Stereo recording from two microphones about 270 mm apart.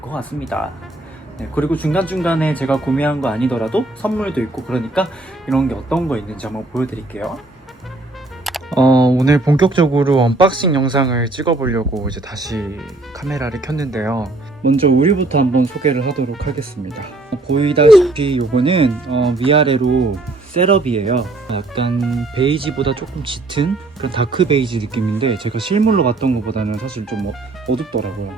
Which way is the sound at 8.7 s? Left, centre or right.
Centre.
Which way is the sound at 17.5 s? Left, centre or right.
Centre.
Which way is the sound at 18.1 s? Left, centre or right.
Centre.